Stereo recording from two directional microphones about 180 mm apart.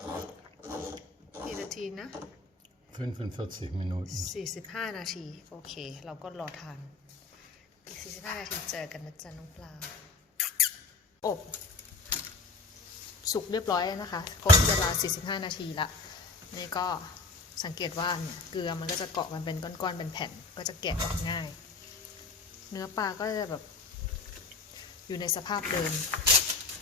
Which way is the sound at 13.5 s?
20° left (ahead or behind).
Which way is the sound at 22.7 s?
20° left (ahead or behind).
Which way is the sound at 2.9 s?
25° right (ahead or behind).